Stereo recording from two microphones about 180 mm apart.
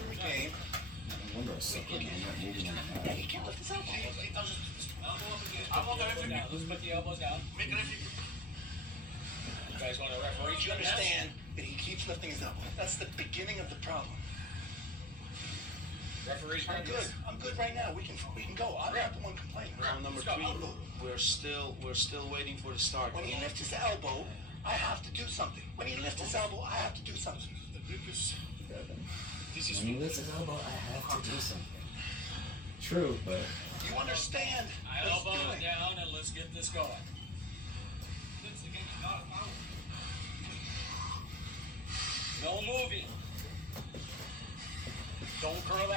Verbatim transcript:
Okay. No wonder I suck right now. I'm not moving on the mat. You can't lift this up. Elbow down. Let's put the elbow down. Make it You guys want to referee? You understand that he keeps lifting his elbow. That's the beginning of the problem. Referee's I'm good. I'm good right now. We can we can go. I'm not the one complaining. Round number three. We're still we're still waiting for the start. When he lifts his elbow, I have to do something. When he lifts his elbow, I have to do something. When he lifts his elbow, I have to do something. True, but you understand. Elbow down and let's get this going. No moving. Don't curl out.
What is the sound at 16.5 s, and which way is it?
Speech, 50° right (ahead or behind).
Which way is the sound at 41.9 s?
45° right (ahead or behind).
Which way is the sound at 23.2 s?
45° right (ahead or behind).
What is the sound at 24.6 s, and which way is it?
A man's voice, 45° right (ahead or behind).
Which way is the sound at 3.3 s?
45° right (ahead or behind).